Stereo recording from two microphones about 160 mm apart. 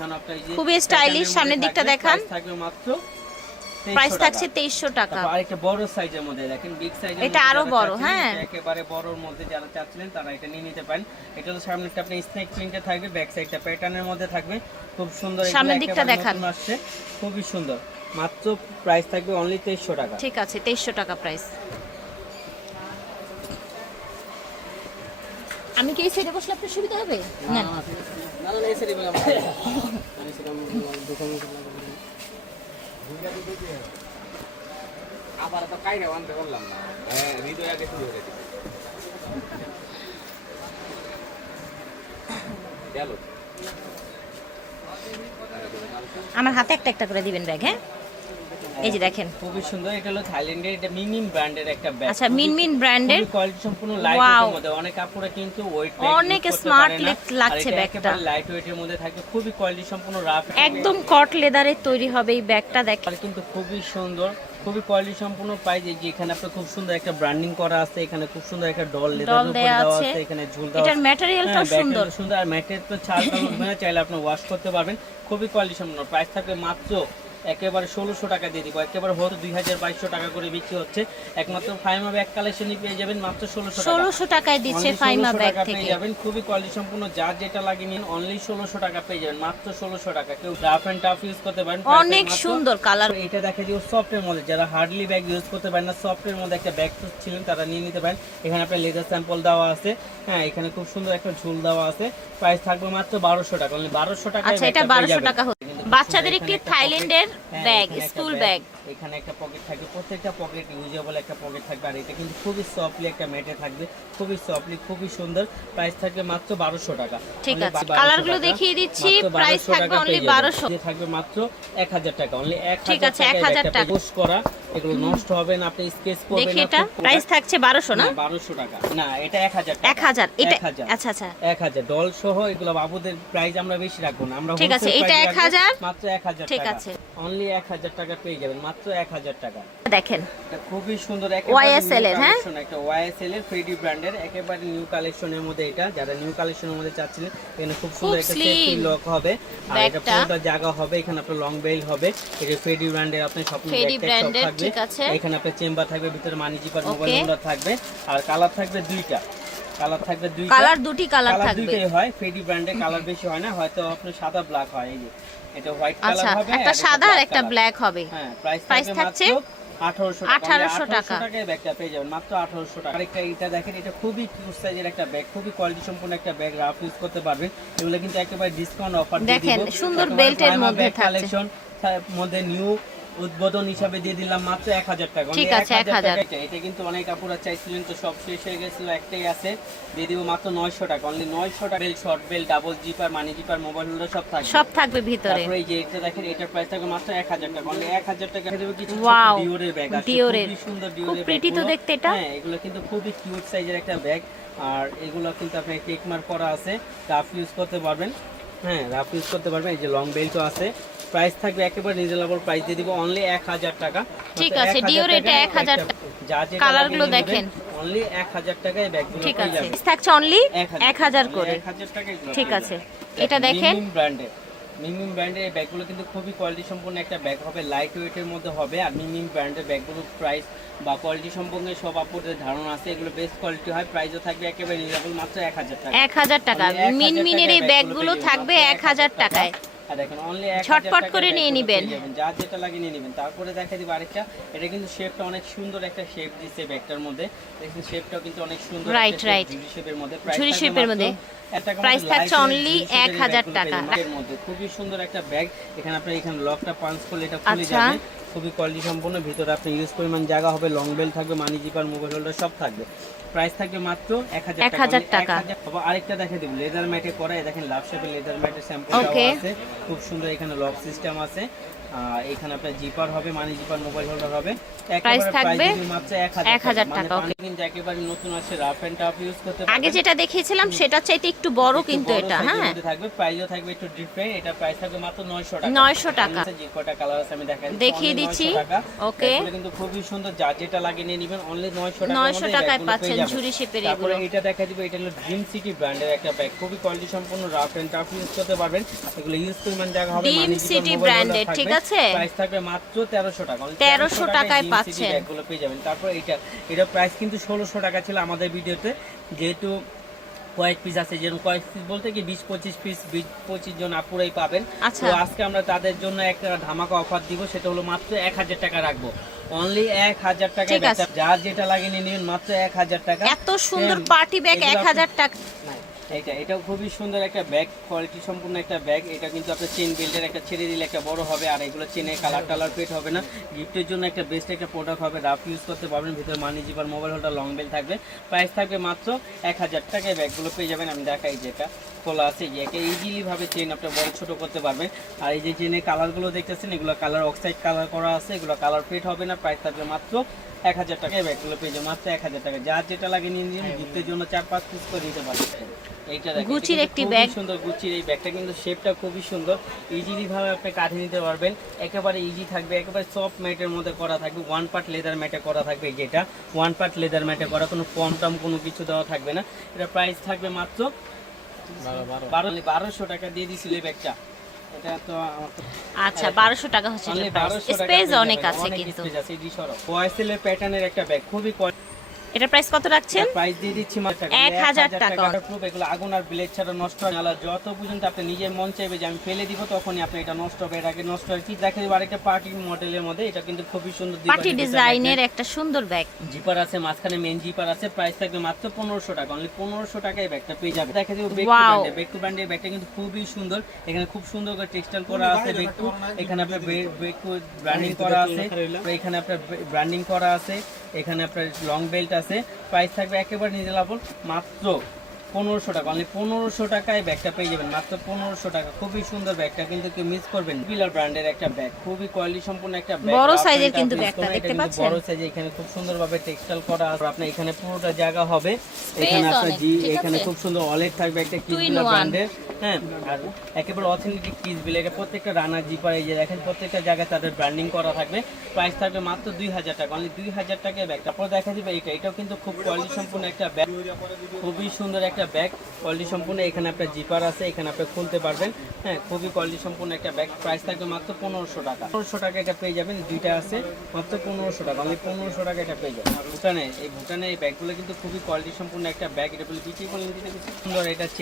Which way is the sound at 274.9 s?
5° right (ahead or behind).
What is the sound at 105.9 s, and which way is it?
A woman's voice, 5° right (ahead or behind).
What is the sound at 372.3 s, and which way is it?
A woman's voice, centre (ahead or behind).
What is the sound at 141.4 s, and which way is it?
A woman's voice, 20° right (ahead or behind).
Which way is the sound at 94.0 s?
15° right (ahead or behind).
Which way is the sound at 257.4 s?
10° right (ahead or behind).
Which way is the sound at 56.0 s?
5° left (ahead or behind).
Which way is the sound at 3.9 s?
Centre (ahead or behind).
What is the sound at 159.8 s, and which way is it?
Speech, 10° right (ahead or behind).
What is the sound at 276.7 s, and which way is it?
Speech, 5° right (ahead or behind).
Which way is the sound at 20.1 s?
Centre (ahead or behind).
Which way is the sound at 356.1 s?
5° right (ahead or behind).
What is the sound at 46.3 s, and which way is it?
Speech, 10° right (ahead or behind).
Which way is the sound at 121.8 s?
30° right (ahead or behind).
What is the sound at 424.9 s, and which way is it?
Speech, 10° right (ahead or behind).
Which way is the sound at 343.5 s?
Centre (ahead or behind).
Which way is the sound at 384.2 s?
Centre (ahead or behind).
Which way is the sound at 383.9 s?
15° right (ahead or behind).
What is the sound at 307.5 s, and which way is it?
Speech, 15° right (ahead or behind).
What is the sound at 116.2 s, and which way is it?
Speech, 30° right (ahead or behind).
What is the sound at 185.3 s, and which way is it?
A woman's voice, 5° right (ahead or behind).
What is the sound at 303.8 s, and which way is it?
A woman's voice, centre (ahead or behind).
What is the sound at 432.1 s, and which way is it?
Speech, 10° right (ahead or behind).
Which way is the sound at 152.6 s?
15° right (ahead or behind).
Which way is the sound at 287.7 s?
Centre (ahead or behind).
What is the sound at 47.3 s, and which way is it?
A woman's voice, centre (ahead or behind).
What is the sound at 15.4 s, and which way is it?
A woman's voice, centre (ahead or behind).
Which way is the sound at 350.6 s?
5° right (ahead or behind).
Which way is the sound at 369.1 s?
5° right (ahead or behind).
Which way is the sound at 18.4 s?
15° right (ahead or behind).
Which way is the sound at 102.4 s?
20° right (ahead or behind).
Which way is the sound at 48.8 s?
5° left (ahead or behind).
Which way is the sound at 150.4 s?
15° right (ahead or behind).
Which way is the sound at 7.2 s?
Centre (ahead or behind).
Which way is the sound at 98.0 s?
20° right (ahead or behind).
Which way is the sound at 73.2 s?
5° left (ahead or behind).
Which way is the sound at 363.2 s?
Centre (ahead or behind).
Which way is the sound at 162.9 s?
Centre (ahead or behind).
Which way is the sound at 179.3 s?
10° left (ahead or behind).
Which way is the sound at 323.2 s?
5° left (ahead or behind).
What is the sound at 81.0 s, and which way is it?
Speech, 5° left (ahead or behind).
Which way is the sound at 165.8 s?
Centre (ahead or behind).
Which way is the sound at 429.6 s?
20° right (ahead or behind).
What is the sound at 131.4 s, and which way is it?
Speech, 35° right (ahead or behind).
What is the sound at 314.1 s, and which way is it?
A woman's voice, centre (ahead or behind).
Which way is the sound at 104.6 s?
10° left (ahead or behind).